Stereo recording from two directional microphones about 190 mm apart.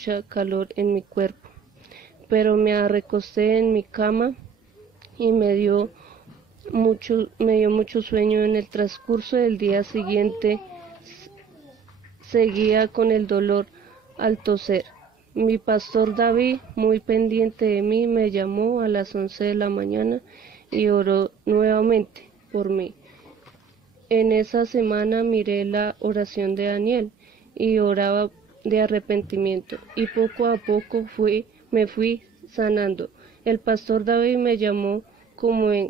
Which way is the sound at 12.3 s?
50° right (ahead or behind).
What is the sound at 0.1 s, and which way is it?
Speech, 50° right (ahead or behind).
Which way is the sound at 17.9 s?
50° right (ahead or behind).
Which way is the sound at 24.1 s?
50° right (ahead or behind).